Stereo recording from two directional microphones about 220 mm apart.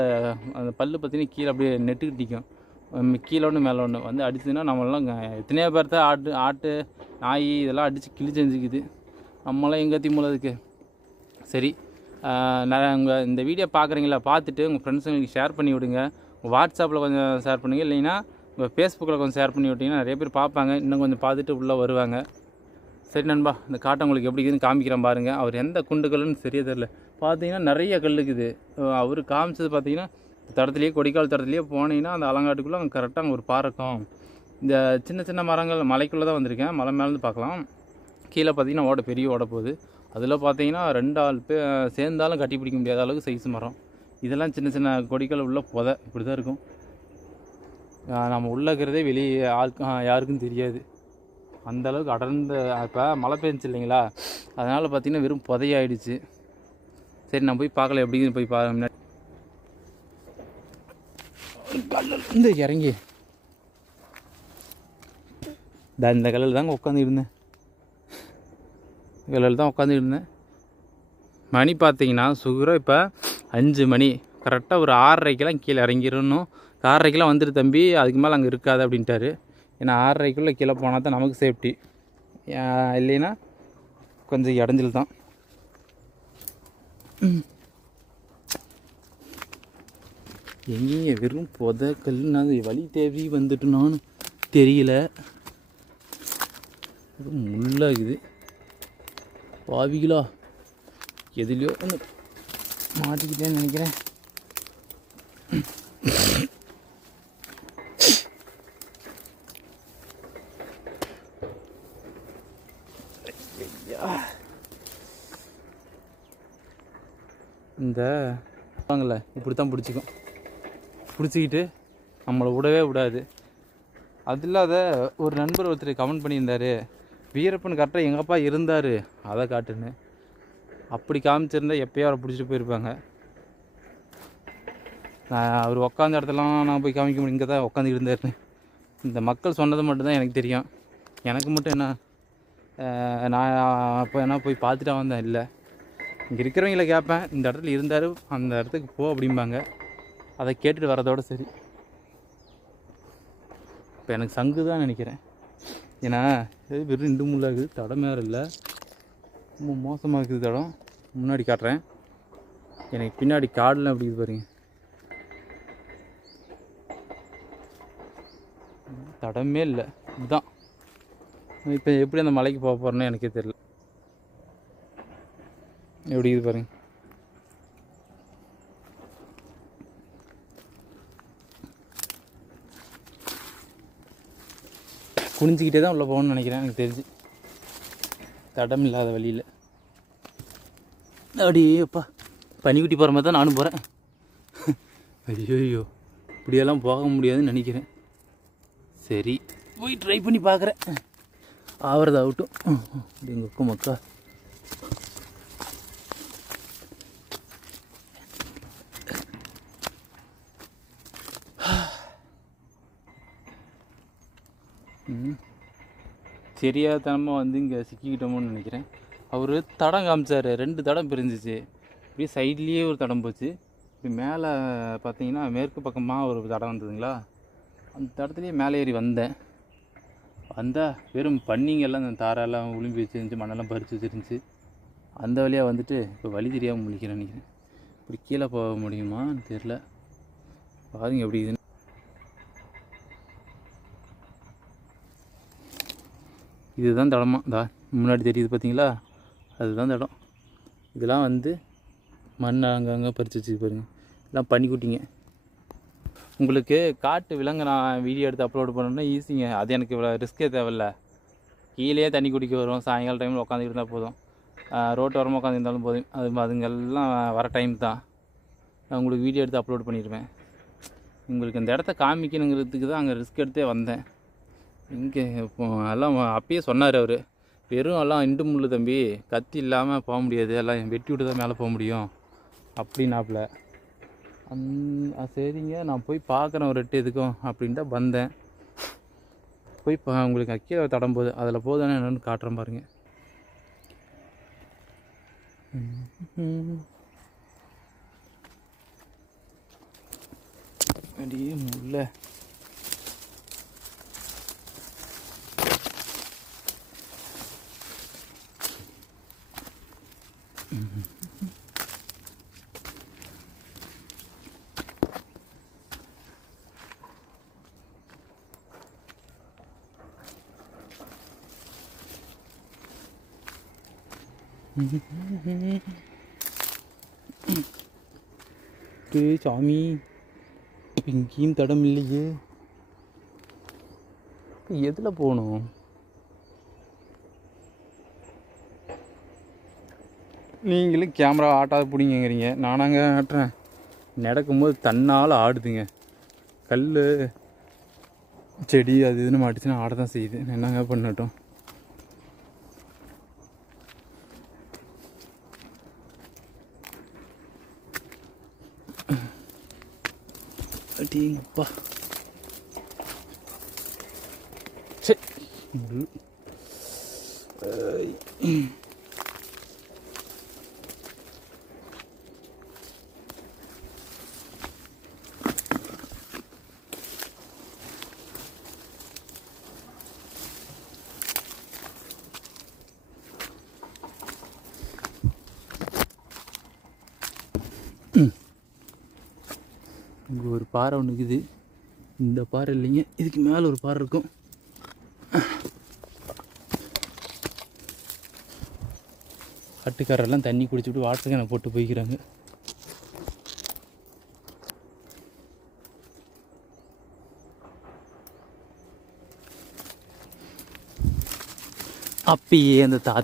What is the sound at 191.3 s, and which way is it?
Speech, 20° right (ahead or behind).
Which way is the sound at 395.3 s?
45° right (ahead or behind).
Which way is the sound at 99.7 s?
20° right (ahead or behind).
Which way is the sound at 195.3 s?
Centre (ahead or behind).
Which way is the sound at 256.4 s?
5° right (ahead or behind).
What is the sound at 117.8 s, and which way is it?
Speech, 10° right (ahead or behind).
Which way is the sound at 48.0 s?
10° right (ahead or behind).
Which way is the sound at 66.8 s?
10° left (ahead or behind).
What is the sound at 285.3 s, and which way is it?
Speech, 15° right (ahead or behind).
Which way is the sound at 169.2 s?
5° right (ahead or behind).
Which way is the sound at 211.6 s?
20° right (ahead or behind).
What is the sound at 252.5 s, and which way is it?
Speech, 20° right (ahead or behind).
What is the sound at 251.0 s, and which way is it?
Speech, 15° right (ahead or behind).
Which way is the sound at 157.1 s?
15° right (ahead or behind).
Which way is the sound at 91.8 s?
15° right (ahead or behind).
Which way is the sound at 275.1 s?
5° right (ahead or behind).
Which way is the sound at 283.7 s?
50° right (ahead or behind).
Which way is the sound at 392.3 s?
45° right (ahead or behind).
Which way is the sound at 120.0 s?
35° right (ahead or behind).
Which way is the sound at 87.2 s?
25° right (ahead or behind).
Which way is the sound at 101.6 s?
Centre (ahead or behind).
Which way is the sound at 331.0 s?
25° right (ahead or behind).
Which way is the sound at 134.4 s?
40° right (ahead or behind).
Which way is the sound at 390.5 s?
15° right (ahead or behind).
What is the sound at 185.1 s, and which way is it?
Speech, 5° right (ahead or behind).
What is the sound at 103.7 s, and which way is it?
Speech, 10° left (ahead or behind).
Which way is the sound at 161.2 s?
15° right (ahead or behind).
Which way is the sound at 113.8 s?
10° right (ahead or behind).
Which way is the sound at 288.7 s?
10° left (ahead or behind).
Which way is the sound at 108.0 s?
30° right (ahead or behind).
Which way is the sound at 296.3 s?
15° right (ahead or behind).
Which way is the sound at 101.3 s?
25° right (ahead or behind).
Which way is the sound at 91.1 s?
10° right (ahead or behind).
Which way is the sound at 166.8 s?
25° right (ahead or behind).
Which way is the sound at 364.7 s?
5° left (ahead or behind).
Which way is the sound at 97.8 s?
20° right (ahead or behind).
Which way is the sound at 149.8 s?
20° right (ahead or behind).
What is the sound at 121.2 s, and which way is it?
Speech, 10° right (ahead or behind).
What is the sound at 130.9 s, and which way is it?
Speech, centre (ahead or behind).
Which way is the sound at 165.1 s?
55° right (ahead or behind).